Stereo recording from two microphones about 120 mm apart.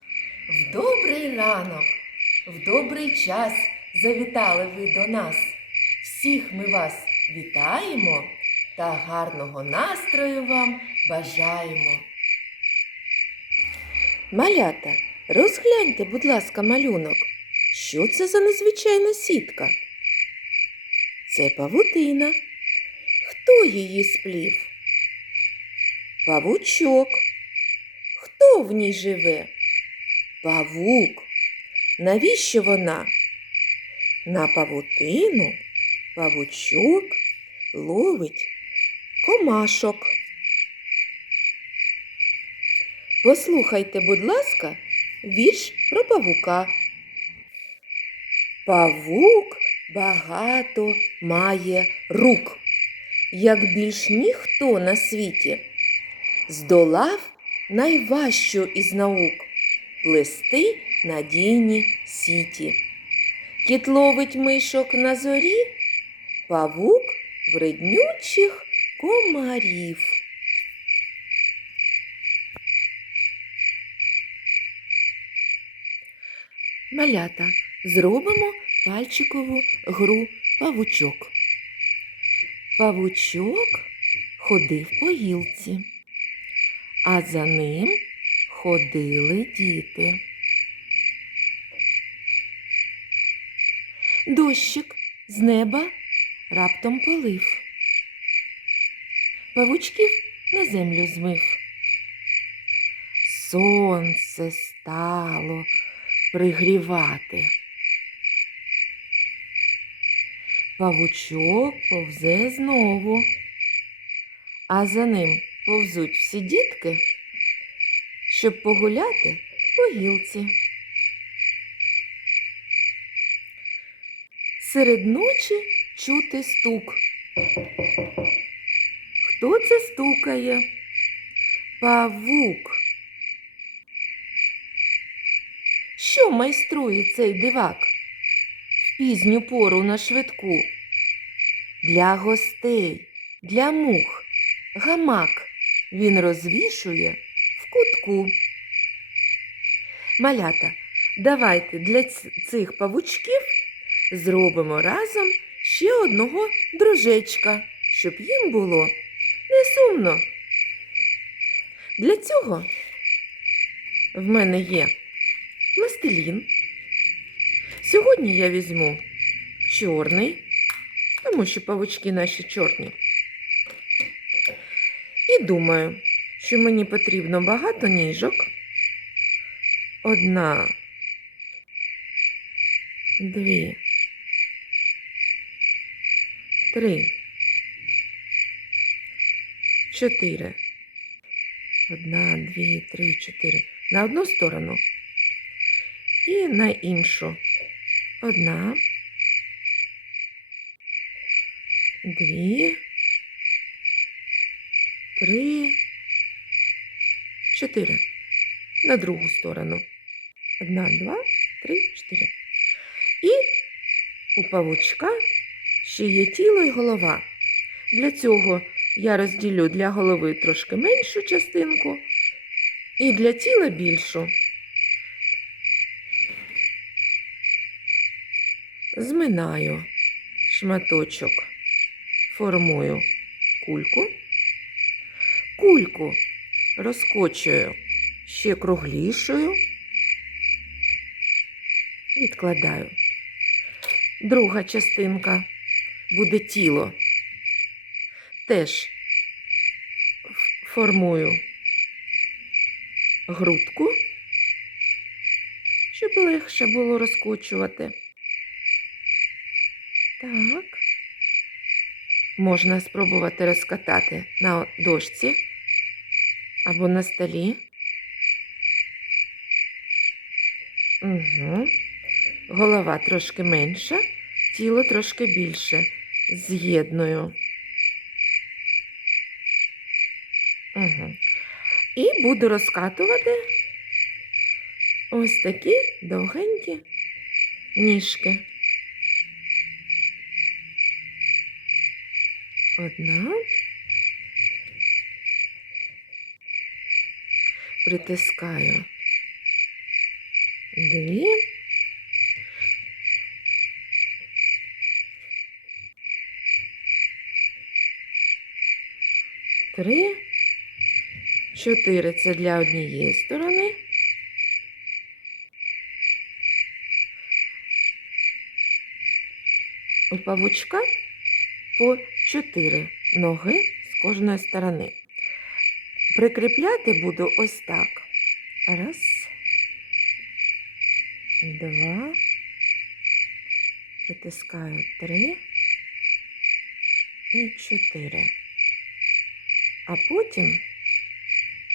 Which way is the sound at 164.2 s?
10° right (ahead or behind).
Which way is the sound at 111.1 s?
55° right (ahead or behind).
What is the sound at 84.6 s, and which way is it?
Cricket, 60° right (ahead or behind).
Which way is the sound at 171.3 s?
10° right (ahead or behind).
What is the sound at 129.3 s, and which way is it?
Cricket, 10° right (ahead or behind).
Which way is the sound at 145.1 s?
25° right (ahead or behind).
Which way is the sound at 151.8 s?
20° right (ahead or behind).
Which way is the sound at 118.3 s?
40° right (ahead or behind).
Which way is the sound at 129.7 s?
15° right (ahead or behind).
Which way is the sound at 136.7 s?
35° right (ahead or behind).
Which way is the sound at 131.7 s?
25° right (ahead or behind).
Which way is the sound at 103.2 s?
35° right (ahead or behind).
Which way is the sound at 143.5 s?
30° right (ahead or behind).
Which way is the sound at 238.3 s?
20° right (ahead or behind).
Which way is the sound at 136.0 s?
40° right (ahead or behind).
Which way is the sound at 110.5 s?
45° right (ahead or behind).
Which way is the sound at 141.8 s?
30° right (ahead or behind).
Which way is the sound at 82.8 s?
60° right (ahead or behind).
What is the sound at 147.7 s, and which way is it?
Cricket, 35° right (ahead or behind).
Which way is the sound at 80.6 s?
70° right (ahead or behind).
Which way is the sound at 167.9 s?
10° right (ahead or behind).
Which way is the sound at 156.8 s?
25° right (ahead or behind).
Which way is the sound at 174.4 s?
Centre (ahead or behind).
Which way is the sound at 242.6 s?
15° right (ahead or behind).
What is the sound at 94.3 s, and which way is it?
Speech, 75° right (ahead or behind).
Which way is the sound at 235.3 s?
10° right (ahead or behind).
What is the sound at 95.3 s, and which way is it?
Cricket, 60° right (ahead or behind).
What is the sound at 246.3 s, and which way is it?
Cricket, centre (ahead or behind).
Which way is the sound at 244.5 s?
10° right (ahead or behind).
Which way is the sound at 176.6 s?
15° right (ahead or behind).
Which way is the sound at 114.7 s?
40° right (ahead or behind).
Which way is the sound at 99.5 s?
50° right (ahead or behind).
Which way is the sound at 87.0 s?
45° right (ahead or behind).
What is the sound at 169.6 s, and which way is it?
Cricket, 10° right (ahead or behind).